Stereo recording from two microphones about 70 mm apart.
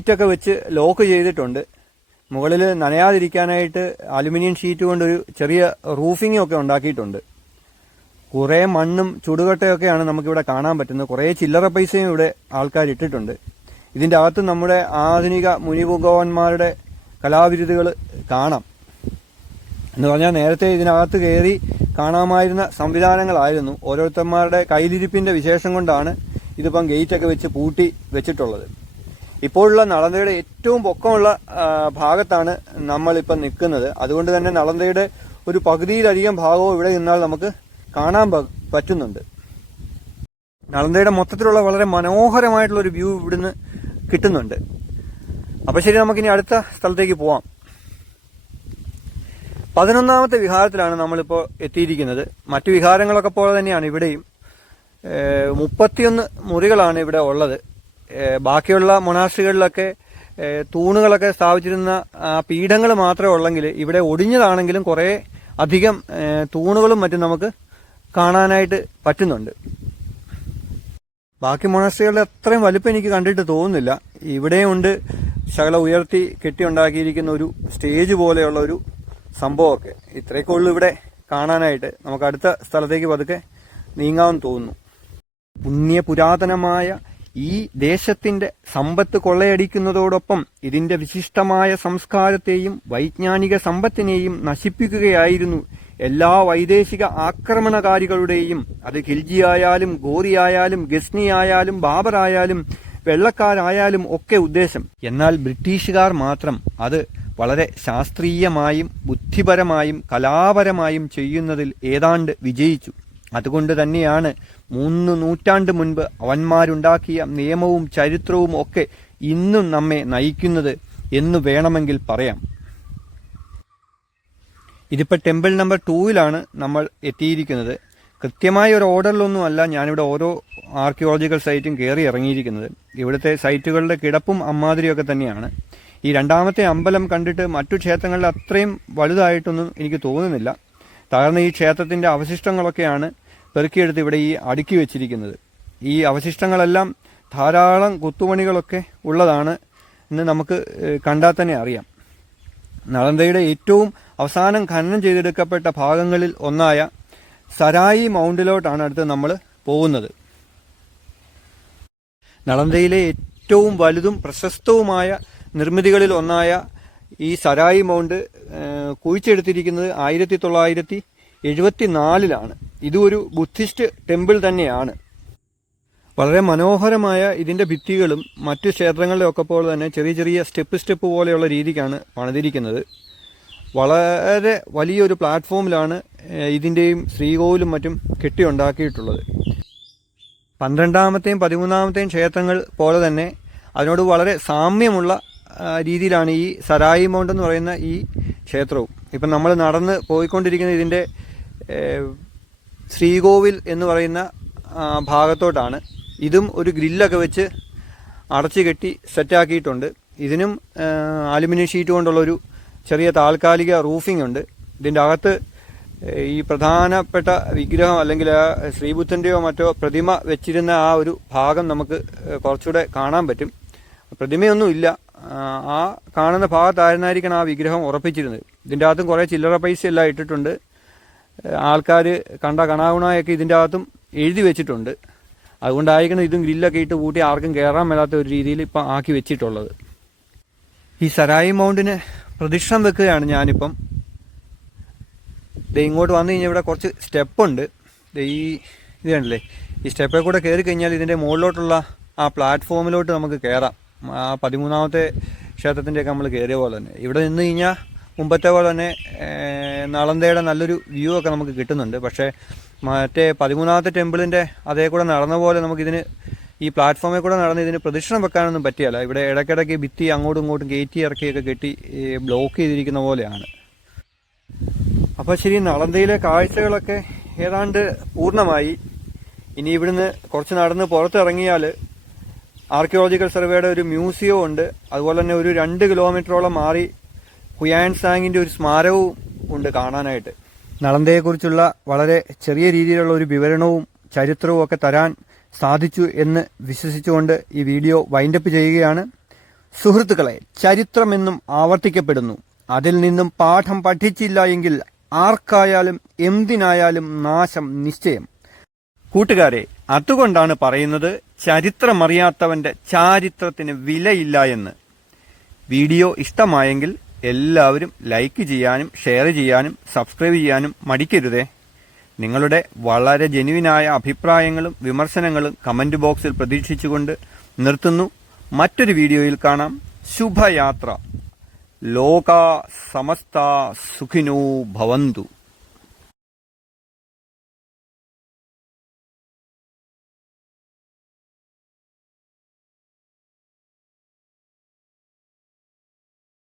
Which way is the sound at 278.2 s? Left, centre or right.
Right.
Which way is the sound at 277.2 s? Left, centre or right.
Right.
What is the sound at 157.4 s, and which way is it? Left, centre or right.
Speech, right.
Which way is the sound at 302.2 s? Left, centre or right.
Right.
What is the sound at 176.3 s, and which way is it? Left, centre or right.
Speech, right.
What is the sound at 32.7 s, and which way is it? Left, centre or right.
Speech, right.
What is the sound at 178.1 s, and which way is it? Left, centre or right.
A man's voice, centre.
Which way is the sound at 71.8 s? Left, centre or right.
Right.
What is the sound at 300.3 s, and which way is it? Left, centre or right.
Speech, right.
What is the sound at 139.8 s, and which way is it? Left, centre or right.
Speech, centre.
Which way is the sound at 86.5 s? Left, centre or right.
Right.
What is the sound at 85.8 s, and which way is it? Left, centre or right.
Speech, right.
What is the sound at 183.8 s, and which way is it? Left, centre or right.
Speech, centre.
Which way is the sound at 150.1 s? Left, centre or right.
Centre.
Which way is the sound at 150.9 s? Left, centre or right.
Centre.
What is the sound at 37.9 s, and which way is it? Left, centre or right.
Speech, right.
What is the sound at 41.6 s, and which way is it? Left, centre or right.
Speech, right.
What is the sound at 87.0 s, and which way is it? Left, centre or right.
Speech, centre.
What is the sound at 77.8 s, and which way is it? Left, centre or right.
Speech, right.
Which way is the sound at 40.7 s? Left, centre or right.
Right.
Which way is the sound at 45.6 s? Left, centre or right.
Right.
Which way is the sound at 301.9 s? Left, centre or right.
Right.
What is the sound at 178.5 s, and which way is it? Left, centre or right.
Speech, centre.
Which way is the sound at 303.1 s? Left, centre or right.
Right.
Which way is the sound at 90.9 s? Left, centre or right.
Right.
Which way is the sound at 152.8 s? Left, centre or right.
Right.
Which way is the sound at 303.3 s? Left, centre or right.
Right.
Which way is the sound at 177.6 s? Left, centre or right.
Centre.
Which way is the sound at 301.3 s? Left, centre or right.
Right.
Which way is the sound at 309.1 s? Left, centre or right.
Right.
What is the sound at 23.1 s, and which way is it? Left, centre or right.
Speech, right.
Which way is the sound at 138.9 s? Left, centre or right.
Centre.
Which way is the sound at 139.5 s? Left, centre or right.
Centre.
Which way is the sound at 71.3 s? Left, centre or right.
Right.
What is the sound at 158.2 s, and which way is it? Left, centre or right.
Speech, right.